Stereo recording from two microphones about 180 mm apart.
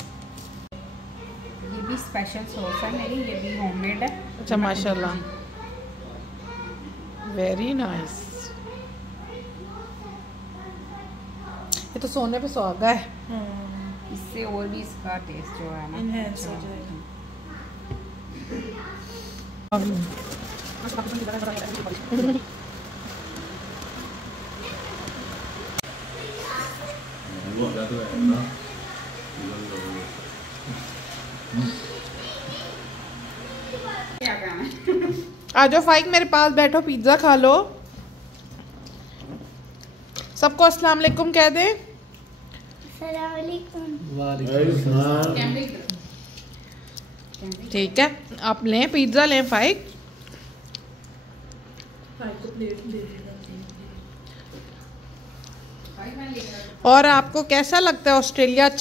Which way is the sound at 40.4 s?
20° left (ahead or behind).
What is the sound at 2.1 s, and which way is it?
A woman's voice, 15° right (ahead or behind).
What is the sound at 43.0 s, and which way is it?
A woman's voice, 5° right (ahead or behind).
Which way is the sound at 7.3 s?
5° right (ahead or behind).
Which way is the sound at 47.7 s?
Centre (ahead or behind).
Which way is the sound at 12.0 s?
20° right (ahead or behind).